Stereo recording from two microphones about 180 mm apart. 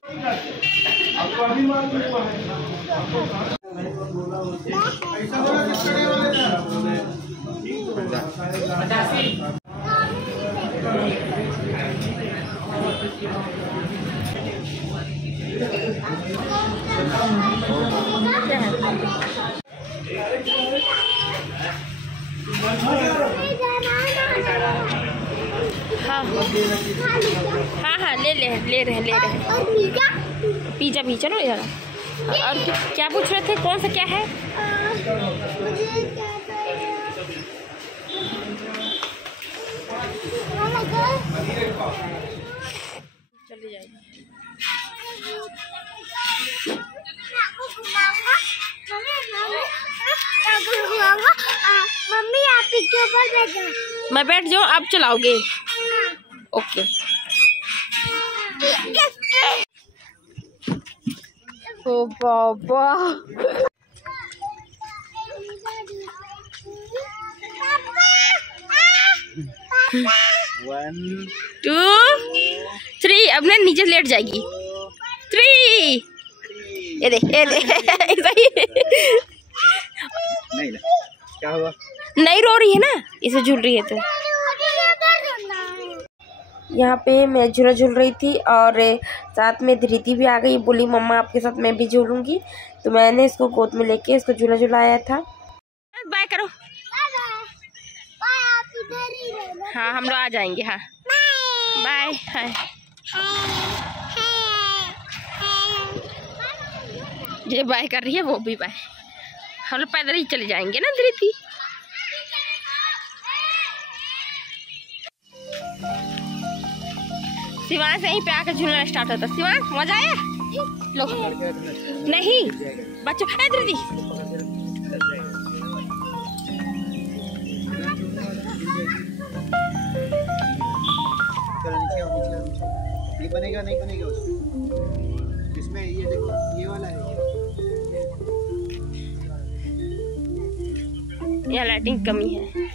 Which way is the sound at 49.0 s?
10° left (ahead or behind).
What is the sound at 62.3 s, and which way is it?
Speech, 5° right (ahead or behind).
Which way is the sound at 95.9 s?
5° right (ahead or behind).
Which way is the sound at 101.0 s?
30° right (ahead or behind).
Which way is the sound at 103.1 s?
25° right (ahead or behind).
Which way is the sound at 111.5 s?
60° right (ahead or behind).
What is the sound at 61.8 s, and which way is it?
Speech, 25° right (ahead or behind).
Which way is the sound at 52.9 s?
30° left (ahead or behind).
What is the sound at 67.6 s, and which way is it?
Children playing, 35° right (ahead or behind).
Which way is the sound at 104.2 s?
25° right (ahead or behind).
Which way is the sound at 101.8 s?
5° right (ahead or behind).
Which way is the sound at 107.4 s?
15° right (ahead or behind).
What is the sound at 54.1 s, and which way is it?
Speech, 5° left (ahead or behind).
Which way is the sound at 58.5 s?
20° left (ahead or behind).